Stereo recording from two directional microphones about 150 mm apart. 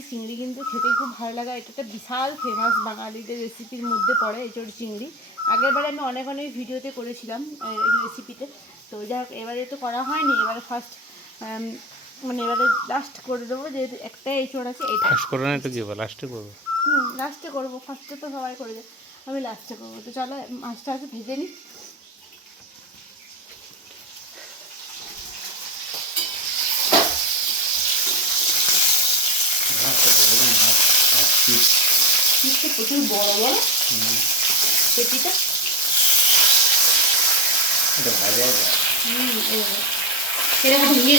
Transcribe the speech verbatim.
চিংড়ি কিন্তু খেতে খুব ভালো লাগে। এটা একটা বিশাল ফেমাস বাঙালিদের রেসিপির মধ্যে পড়ে এঁচোড় চিংড়ি। আগের বারে আমি অনেক অনেক ভিডিওতে করেছিলাম এই রেসিপিতে, তো যাই হোক এবারে তো করা হয়নি, এবারে ফার্স্ট মানে এবারে লাস্ট করে দেবো, যেহেতু একটা এঁচোড় আছে। এটা ফার্স্ট করবো না তো কি বল, লাস্টে করবো। হুম লাস্টে করবো, ফার্স্টে তো সবাই করে দেয়, আমি লাস্টে করবো। তো চলো মাছটা আছে ভেজে নিই। প্রচুর বড় বড় পেটিটা, এটা ভাজা যায়। হুম এরকম নিয়ে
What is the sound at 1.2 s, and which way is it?
Speech, 25° left (ahead or behind).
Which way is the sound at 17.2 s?
20° left (ahead or behind).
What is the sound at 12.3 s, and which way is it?
Speech, 10° left (ahead or behind).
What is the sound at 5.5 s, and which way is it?
Speech, 15° left (ahead or behind).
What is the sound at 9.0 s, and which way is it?
Speech, 15° left (ahead or behind).